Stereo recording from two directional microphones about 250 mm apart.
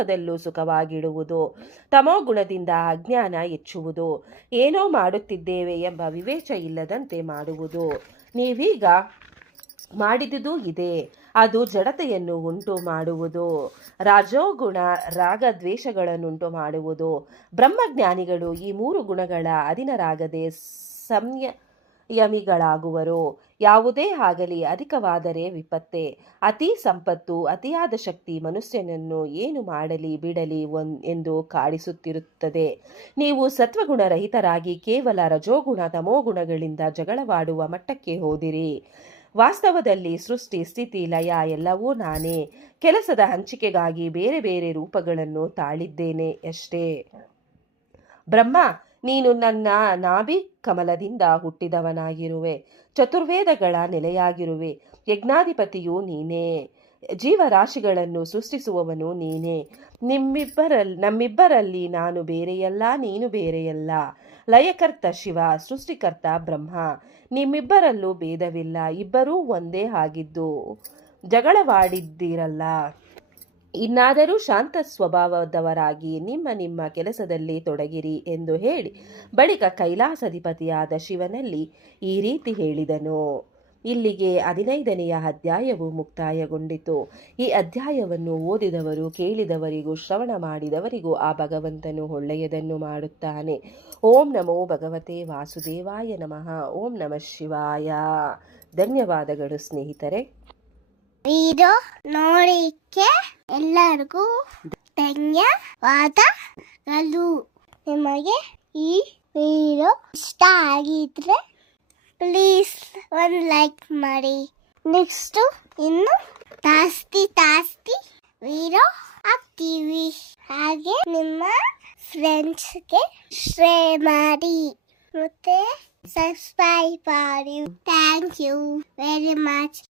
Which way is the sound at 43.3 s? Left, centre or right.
Centre.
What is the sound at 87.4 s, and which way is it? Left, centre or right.
Speech, centre.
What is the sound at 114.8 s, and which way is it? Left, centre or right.
Speech, centre.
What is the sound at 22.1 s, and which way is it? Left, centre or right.
A woman's voice, centre.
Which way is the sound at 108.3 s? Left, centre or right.
Right.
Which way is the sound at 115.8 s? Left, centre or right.
Right.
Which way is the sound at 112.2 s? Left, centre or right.
Right.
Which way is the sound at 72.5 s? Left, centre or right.
Centre.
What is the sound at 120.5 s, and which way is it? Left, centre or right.
A child's voice, right.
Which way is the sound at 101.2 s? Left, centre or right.
Right.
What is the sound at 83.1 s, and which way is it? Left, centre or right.
Speech, right.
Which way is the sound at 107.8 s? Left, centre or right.
Right.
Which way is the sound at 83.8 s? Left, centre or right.
Centre.